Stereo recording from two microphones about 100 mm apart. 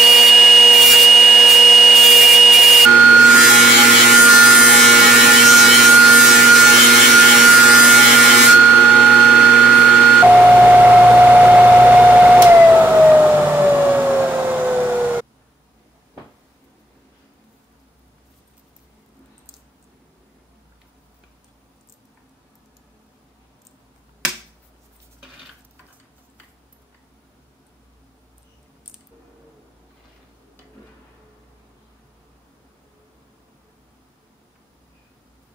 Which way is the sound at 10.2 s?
15° right (ahead or behind).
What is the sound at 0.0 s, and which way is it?
Vacuum cleaner, 5° right (ahead or behind).